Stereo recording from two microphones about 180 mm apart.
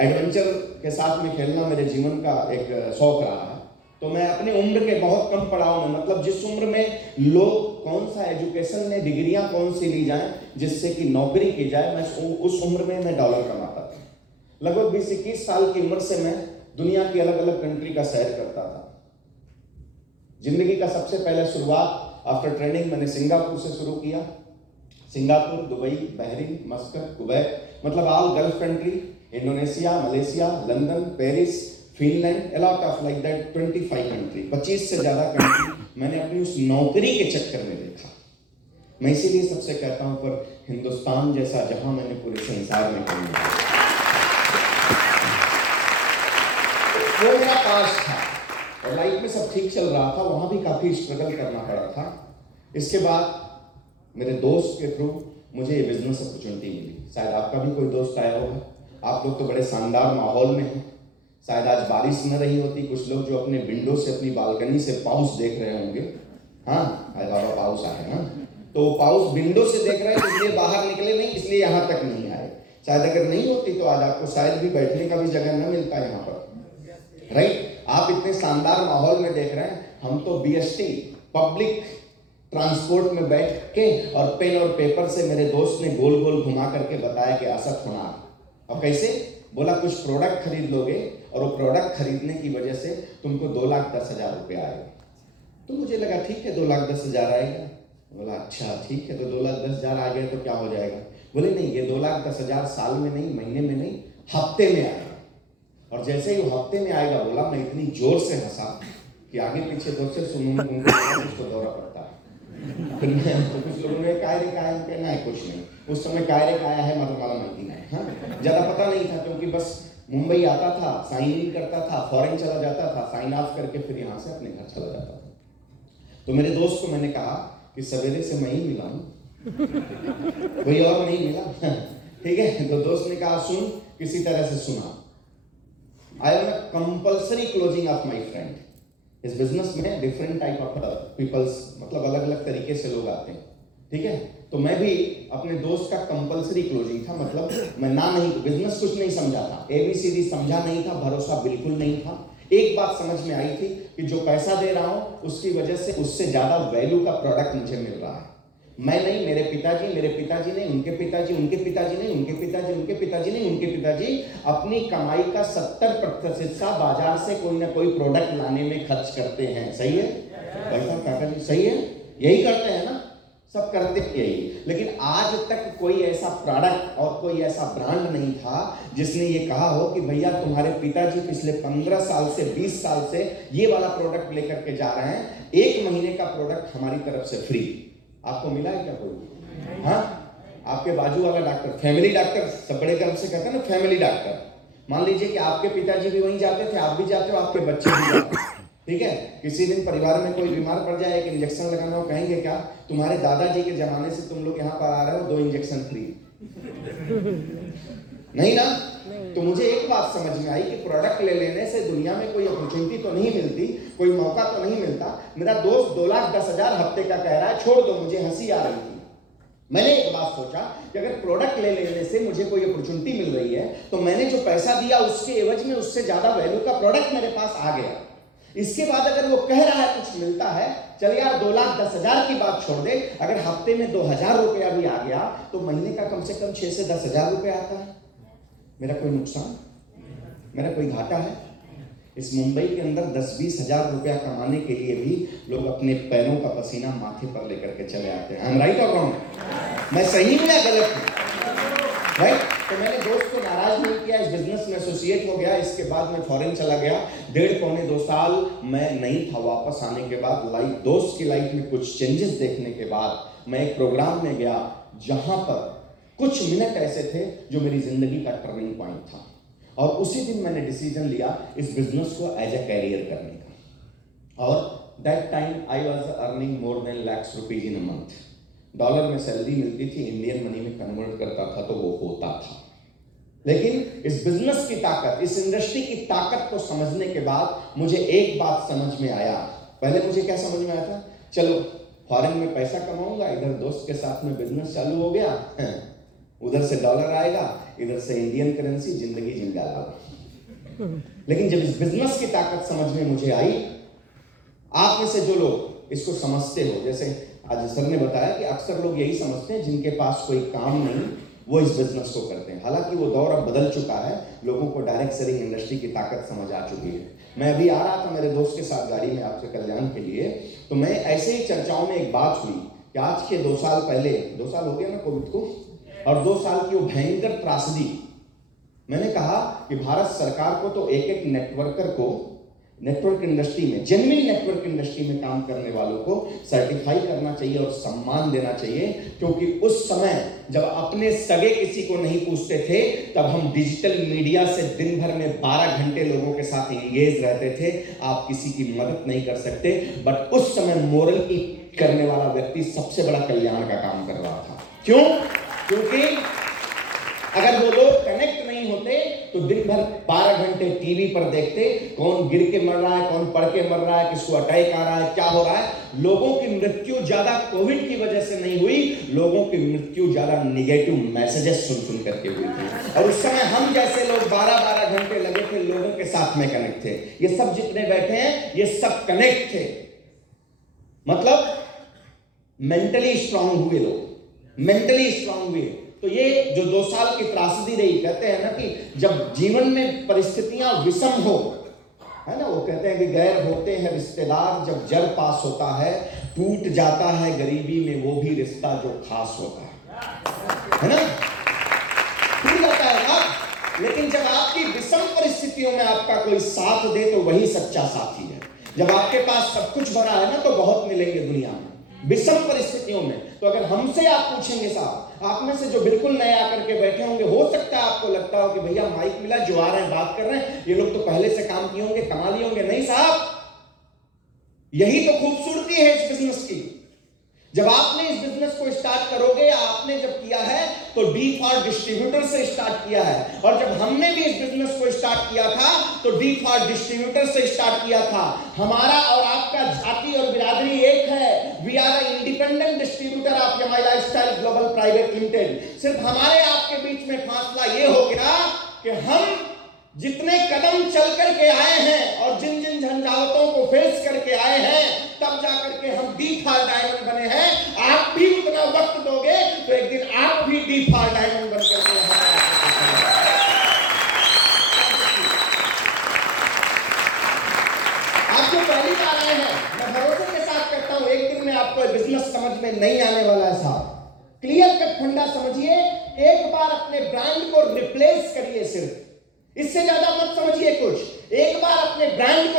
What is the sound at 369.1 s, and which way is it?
A man's voice, 45° left (ahead or behind).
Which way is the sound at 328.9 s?
45° left (ahead or behind).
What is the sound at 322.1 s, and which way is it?
A man's voice, 50° left (ahead or behind).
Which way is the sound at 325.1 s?
45° left (ahead or behind).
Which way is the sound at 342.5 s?
45° left (ahead or behind).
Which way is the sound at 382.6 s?
45° left (ahead or behind).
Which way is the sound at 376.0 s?
45° left (ahead or behind).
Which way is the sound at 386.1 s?
45° left (ahead or behind).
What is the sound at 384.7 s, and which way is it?
A man's voice, 45° left (ahead or behind).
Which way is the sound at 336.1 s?
45° left (ahead or behind).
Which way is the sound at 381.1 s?
45° left (ahead or behind).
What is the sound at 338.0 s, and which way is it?
A man's voice, 45° left (ahead or behind).